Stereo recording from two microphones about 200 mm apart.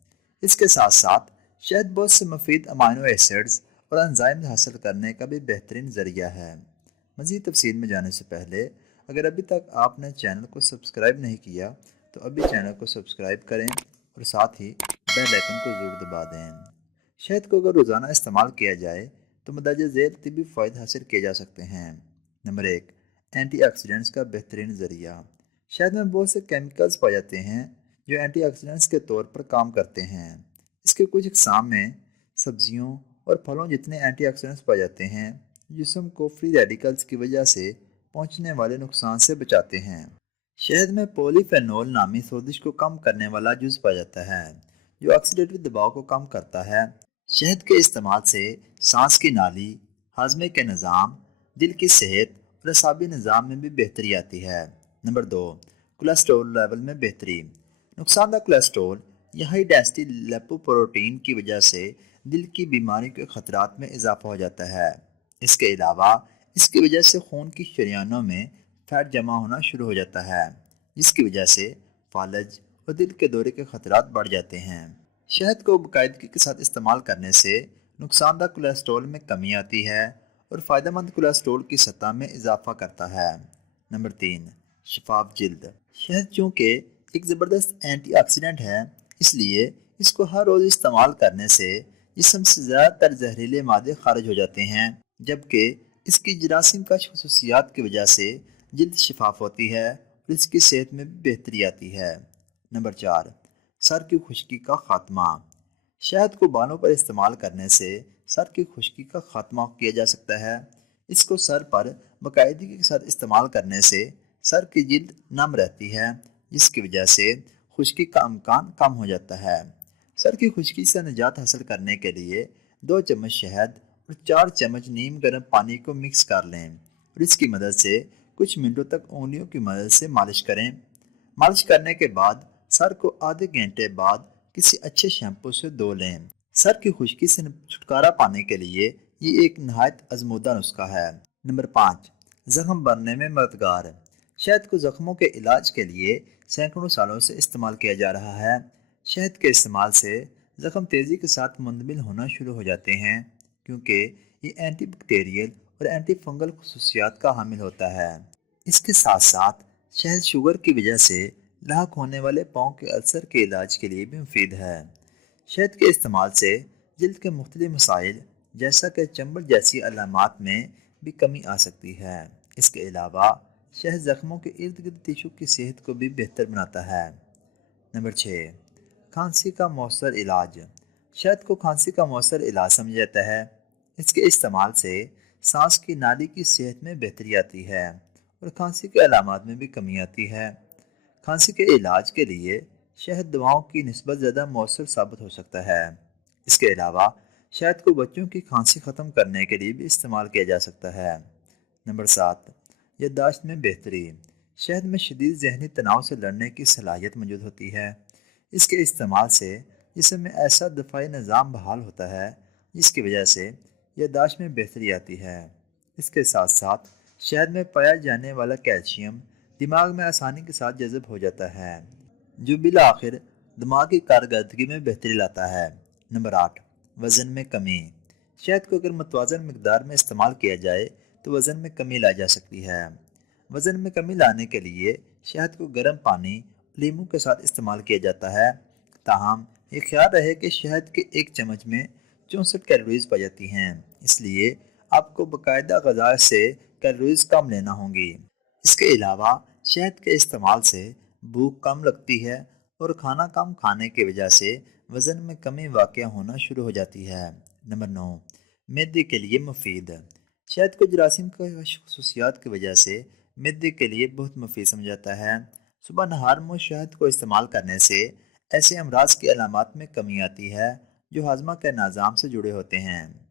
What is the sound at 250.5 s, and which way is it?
Speech, 45° left (ahead or behind).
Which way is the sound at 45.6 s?
45° left (ahead or behind).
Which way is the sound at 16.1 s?
50° left (ahead or behind).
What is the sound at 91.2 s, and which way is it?
Speech, 50° left (ahead or behind).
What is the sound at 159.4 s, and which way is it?
Speech, 55° left (ahead or behind).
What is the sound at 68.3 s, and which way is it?
Speech, 50° left (ahead or behind).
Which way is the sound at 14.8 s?
Centre (ahead or behind).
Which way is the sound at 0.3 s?
45° left (ahead or behind).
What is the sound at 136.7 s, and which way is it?
Speech, 45° left (ahead or behind).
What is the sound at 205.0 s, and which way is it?
A man's voice, 45° left (ahead or behind).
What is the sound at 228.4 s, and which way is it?
Speech, 45° left (ahead or behind).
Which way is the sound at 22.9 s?
50° left (ahead or behind).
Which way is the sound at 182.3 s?
50° left (ahead or behind).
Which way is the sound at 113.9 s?
50° left (ahead or behind).